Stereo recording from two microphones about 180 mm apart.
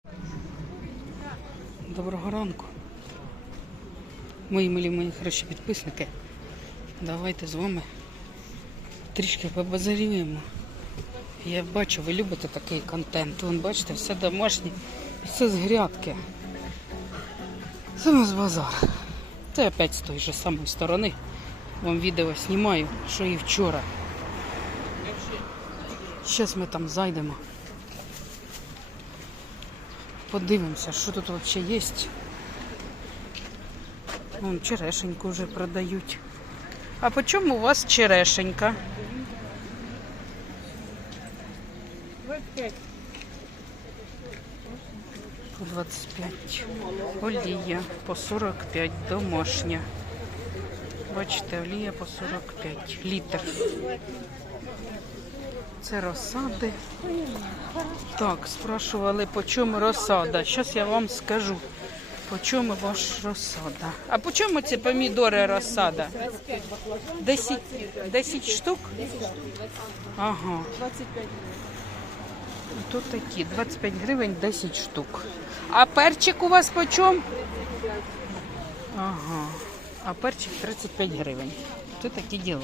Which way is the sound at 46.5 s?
10° right (ahead or behind).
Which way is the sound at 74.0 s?
20° right (ahead or behind).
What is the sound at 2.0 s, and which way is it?
Speech, 5° right (ahead or behind).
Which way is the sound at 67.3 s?
15° right (ahead or behind).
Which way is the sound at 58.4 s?
5° right (ahead or behind).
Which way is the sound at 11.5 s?
10° right (ahead or behind).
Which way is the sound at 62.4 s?
15° right (ahead or behind).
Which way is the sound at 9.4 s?
25° right (ahead or behind).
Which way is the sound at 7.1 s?
20° right (ahead or behind).